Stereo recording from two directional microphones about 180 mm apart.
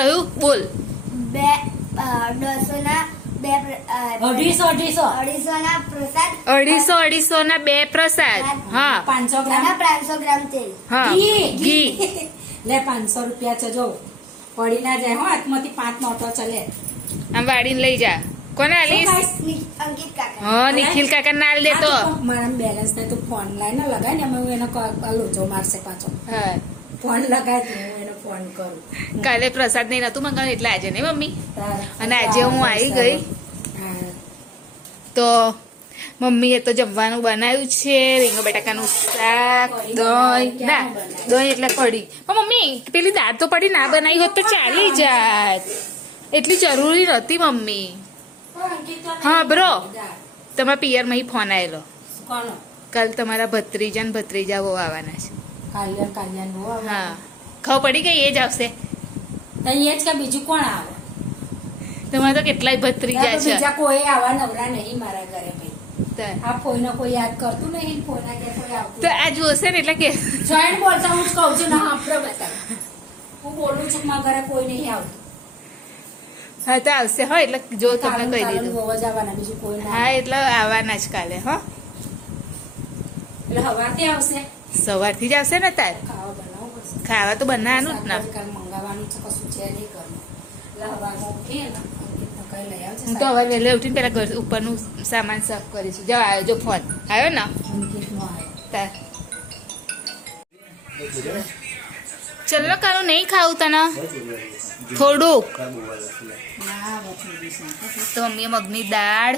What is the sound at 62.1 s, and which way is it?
A woman's voice, centre (ahead or behind).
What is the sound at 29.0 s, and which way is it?
A woman's voice, centre (ahead or behind).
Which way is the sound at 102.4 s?
10° right (ahead or behind).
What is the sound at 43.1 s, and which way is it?
A woman's voice, 25° left (ahead or behind).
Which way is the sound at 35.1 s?
10° left (ahead or behind).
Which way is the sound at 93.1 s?
20° left (ahead or behind).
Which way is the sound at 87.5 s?
10° left (ahead or behind).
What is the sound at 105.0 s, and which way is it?
A woman's voice, 5° right (ahead or behind).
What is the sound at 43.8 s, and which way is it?
A woman's voice, 20° left (ahead or behind).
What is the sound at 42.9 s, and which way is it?
Speech, 10° left (ahead or behind).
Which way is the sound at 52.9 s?
10° left (ahead or behind).